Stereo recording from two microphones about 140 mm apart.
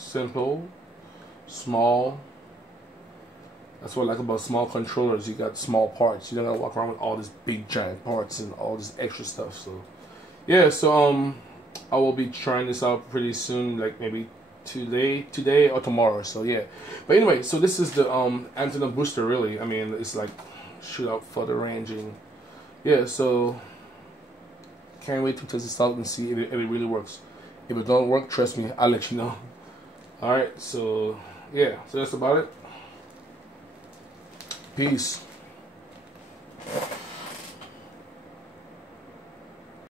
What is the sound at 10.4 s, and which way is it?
Speech, 25° left (ahead or behind).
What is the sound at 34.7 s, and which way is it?
Speech, 25° left (ahead or behind).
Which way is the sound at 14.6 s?
20° left (ahead or behind).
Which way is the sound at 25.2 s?
25° left (ahead or behind).